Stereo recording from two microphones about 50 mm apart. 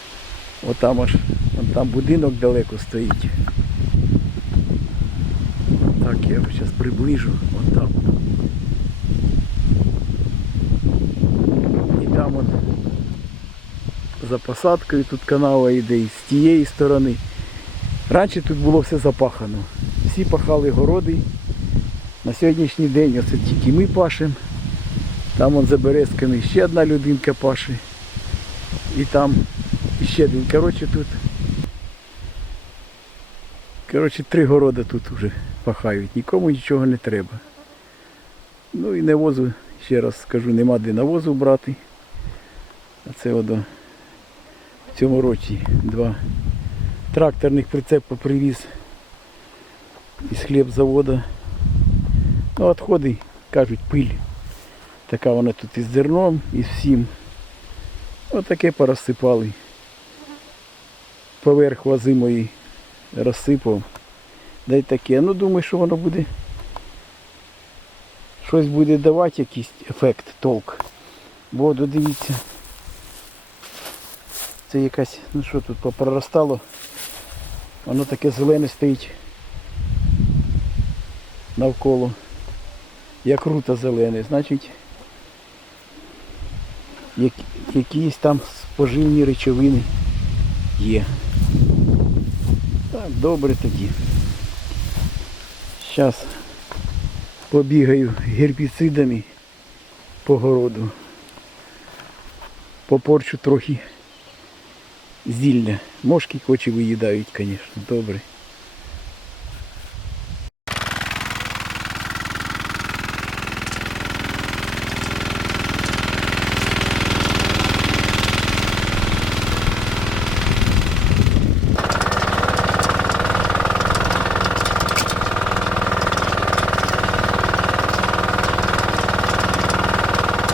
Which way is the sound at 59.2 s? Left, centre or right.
Left.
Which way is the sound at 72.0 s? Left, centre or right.
Left.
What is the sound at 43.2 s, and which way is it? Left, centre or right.
Speech, centre.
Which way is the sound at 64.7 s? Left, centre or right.
Centre.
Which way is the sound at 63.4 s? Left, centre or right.
Right.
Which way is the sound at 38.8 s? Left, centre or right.
Centre.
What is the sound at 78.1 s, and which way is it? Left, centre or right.
Speech, centre.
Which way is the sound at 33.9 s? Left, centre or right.
Centre.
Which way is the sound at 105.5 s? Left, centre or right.
Centre.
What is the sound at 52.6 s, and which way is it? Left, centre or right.
Speech, centre.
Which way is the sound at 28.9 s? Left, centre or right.
Right.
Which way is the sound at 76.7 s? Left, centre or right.
Left.